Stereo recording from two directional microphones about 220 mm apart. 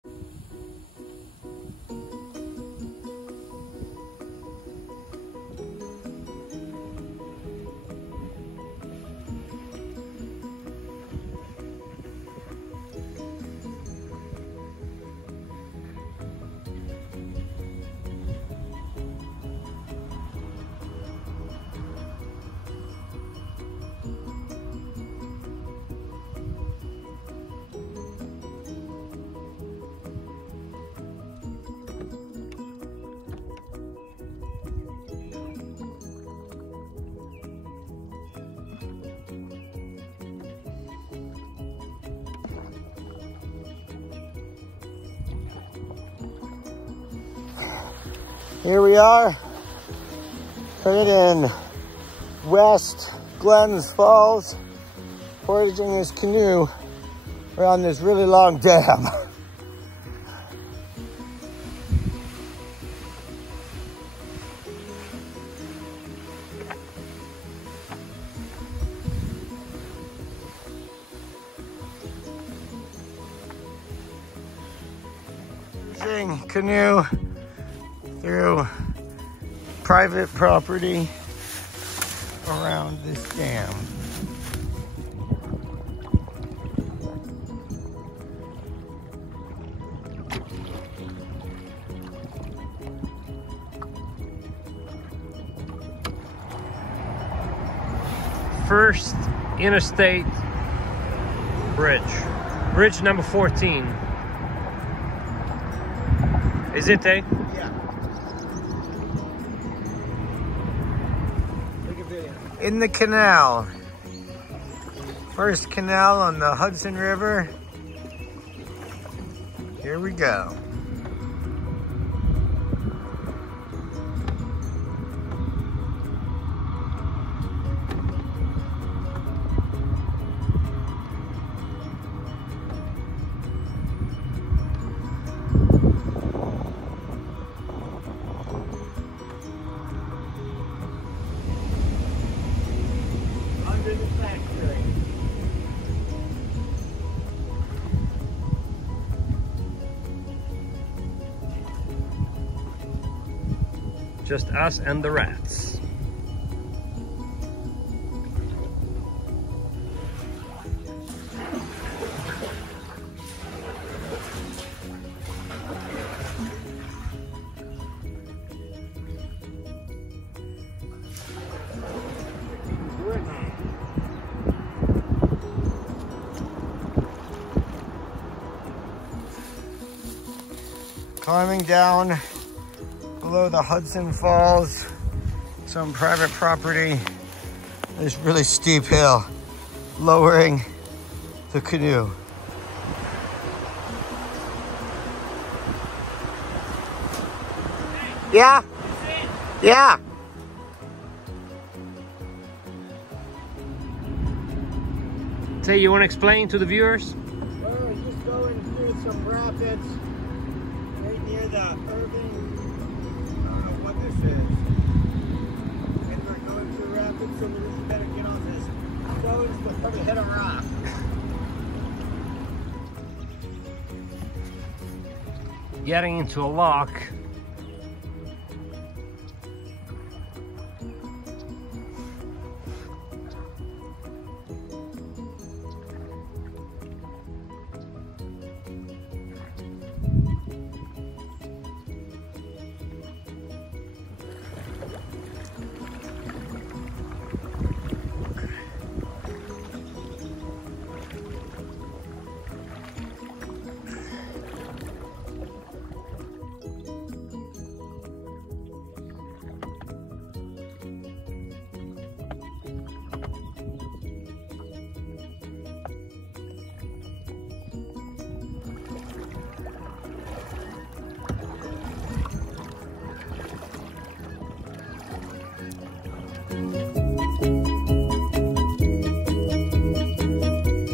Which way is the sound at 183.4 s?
5° right (ahead or behind).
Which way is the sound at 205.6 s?
15° right (ahead or behind).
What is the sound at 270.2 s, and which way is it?
Music, centre (ahead or behind).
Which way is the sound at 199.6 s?
5° right (ahead or behind).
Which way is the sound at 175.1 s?
Centre (ahead or behind).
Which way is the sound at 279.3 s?
Centre (ahead or behind).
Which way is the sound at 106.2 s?
Centre (ahead or behind).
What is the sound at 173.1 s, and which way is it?
Music, 5° right (ahead or behind).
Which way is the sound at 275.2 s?
Centre (ahead or behind).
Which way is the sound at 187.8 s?
Centre (ahead or behind).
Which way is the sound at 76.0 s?
Centre (ahead or behind).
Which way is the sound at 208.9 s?
40° right (ahead or behind).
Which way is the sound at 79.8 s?
15° right (ahead or behind).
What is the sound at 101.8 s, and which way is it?
Speech, 10° right (ahead or behind).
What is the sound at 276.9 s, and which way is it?
Music, centre (ahead or behind).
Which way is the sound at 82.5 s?
5° right (ahead or behind).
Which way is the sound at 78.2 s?
5° right (ahead or behind).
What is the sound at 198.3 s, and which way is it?
Speech, 5° right (ahead or behind).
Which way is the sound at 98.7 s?
5° right (ahead or behind).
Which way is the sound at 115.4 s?
5° right (ahead or behind).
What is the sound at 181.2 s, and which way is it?
Speech, centre (ahead or behind).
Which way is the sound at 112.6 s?
10° right (ahead or behind).